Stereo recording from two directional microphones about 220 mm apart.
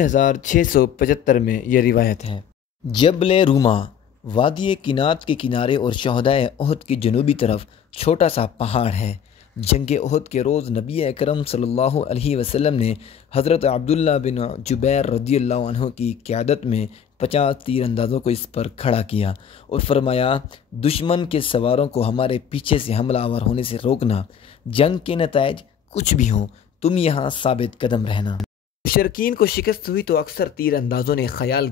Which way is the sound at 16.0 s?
30° left (ahead or behind).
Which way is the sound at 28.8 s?
40° left (ahead or behind).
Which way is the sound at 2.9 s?
25° left (ahead or behind).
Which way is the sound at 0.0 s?
35° left (ahead or behind).